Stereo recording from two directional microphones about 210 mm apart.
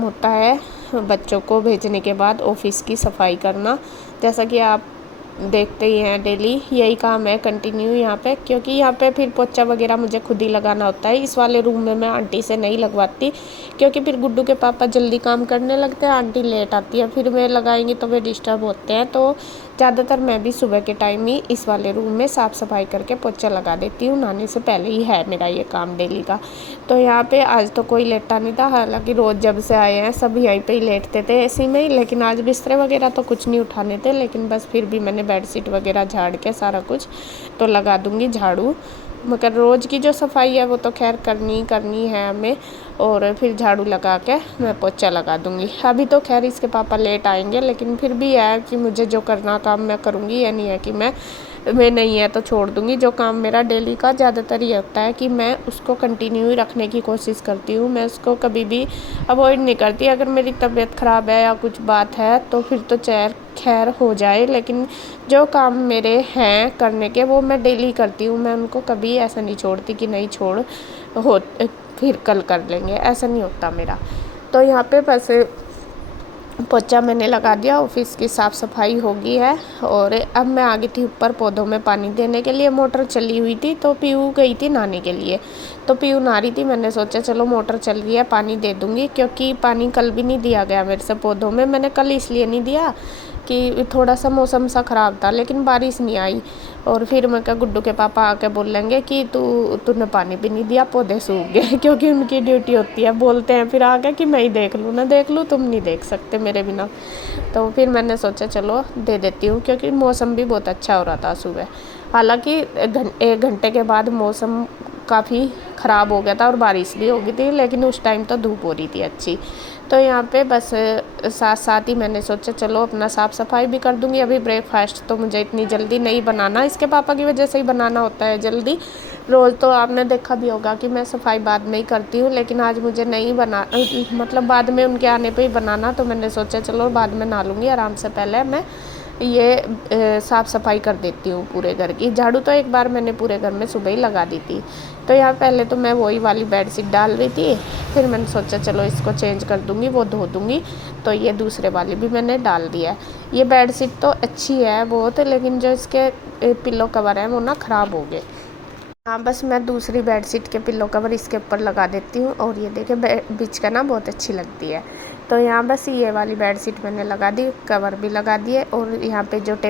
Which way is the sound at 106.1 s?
25° left (ahead or behind).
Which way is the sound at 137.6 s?
20° left (ahead or behind).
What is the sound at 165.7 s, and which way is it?
Speech, 10° left (ahead or behind).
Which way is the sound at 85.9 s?
20° left (ahead or behind).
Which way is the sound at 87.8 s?
25° left (ahead or behind).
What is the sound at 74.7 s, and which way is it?
A woman's voice, 15° left (ahead or behind).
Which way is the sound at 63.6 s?
25° left (ahead or behind).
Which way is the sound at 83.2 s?
25° left (ahead or behind).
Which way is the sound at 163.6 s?
5° right (ahead or behind).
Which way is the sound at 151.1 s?
20° left (ahead or behind).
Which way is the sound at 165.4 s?
10° right (ahead or behind).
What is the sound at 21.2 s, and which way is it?
A woman's voice, 30° left (ahead or behind).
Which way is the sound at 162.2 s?
15° left (ahead or behind).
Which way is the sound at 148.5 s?
20° left (ahead or behind).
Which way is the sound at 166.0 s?
10° right (ahead or behind).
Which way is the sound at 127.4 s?
20° left (ahead or behind).